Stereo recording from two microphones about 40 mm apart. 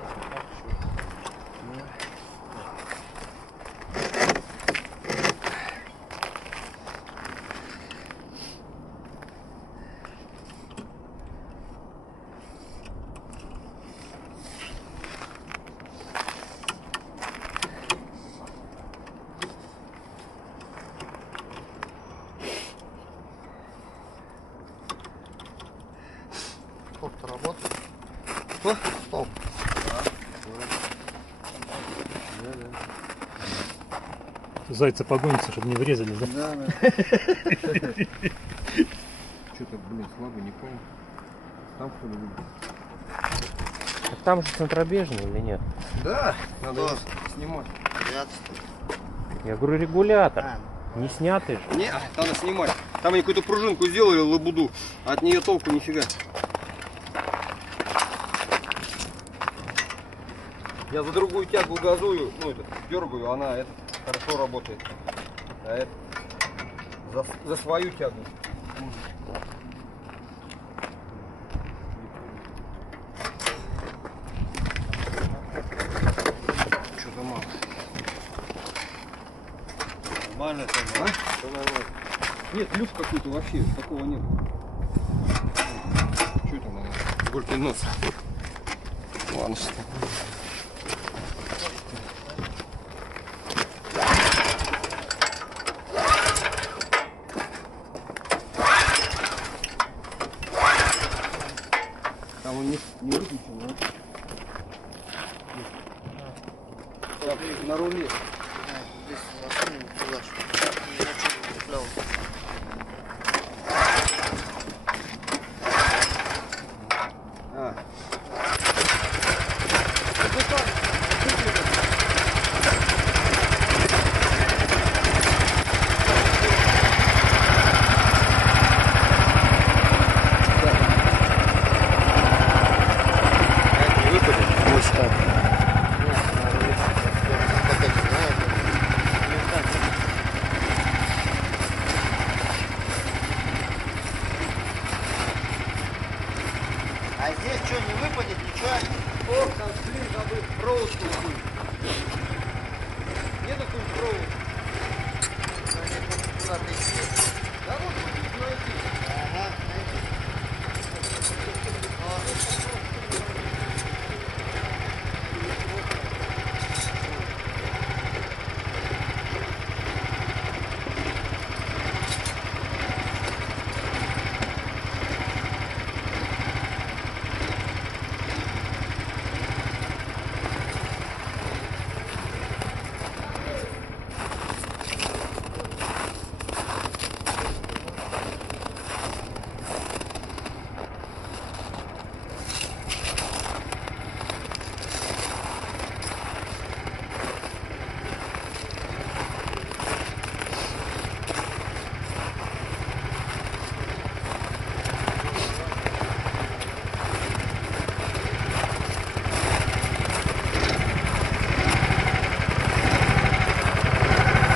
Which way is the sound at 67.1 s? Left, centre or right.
Left.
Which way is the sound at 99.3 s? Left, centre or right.
Centre.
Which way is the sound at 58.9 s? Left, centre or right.
Centre.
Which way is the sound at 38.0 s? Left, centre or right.
Centre.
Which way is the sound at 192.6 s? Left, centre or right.
Centre.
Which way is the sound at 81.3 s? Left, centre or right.
Centre.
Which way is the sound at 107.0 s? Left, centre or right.
Right.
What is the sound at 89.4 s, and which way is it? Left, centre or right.
Speech, centre.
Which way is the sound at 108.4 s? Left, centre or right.
Centre.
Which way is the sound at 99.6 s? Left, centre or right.
Centre.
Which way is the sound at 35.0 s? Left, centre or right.
Centre.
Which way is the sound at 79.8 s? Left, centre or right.
Centre.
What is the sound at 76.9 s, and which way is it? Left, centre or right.
Bee, right.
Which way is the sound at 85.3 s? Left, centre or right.
Centre.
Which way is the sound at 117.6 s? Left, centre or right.
Centre.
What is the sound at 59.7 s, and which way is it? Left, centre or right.
Mechanisms, centre.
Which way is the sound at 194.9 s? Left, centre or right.
Centre.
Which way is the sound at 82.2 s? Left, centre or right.
Centre.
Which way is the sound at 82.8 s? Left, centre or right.
Left.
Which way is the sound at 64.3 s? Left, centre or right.
Left.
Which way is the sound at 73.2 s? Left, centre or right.
Centre.